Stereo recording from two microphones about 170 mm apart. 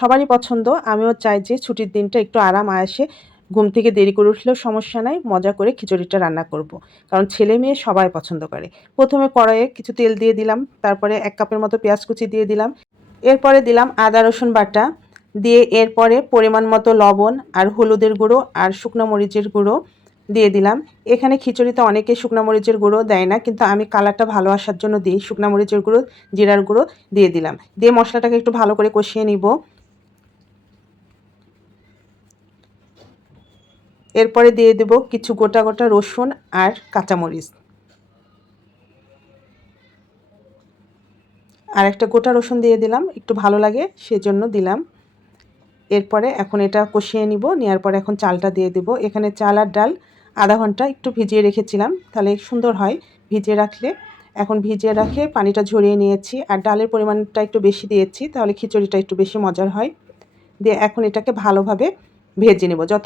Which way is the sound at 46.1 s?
Centre (ahead or behind).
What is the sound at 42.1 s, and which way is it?
Speech, 5° right (ahead or behind).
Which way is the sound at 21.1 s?
Centre (ahead or behind).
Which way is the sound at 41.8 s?
Centre (ahead or behind).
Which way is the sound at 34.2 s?
5° right (ahead or behind).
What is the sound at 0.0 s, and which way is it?
Speech, 5° right (ahead or behind).